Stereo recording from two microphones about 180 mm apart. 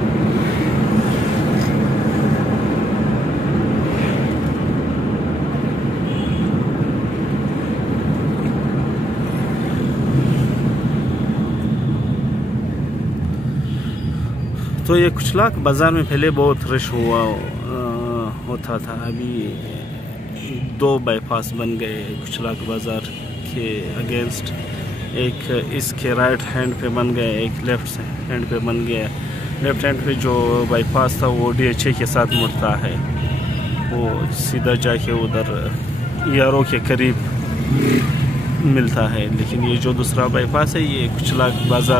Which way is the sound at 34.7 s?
5° left (ahead or behind).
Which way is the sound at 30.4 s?
20° left (ahead or behind).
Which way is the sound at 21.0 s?
5° left (ahead or behind).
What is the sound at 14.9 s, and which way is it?
Speech, 5° left (ahead or behind).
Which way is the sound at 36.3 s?
5° left (ahead or behind).